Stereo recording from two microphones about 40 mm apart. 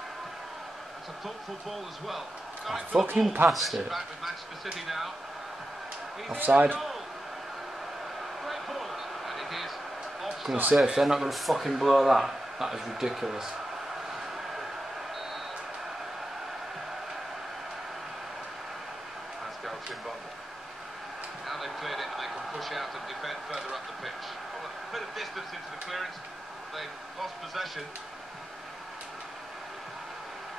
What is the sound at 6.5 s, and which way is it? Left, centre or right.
A man's voice, right.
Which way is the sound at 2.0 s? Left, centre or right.
Centre.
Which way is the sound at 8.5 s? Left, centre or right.
Centre.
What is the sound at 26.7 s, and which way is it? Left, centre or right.
Speech, centre.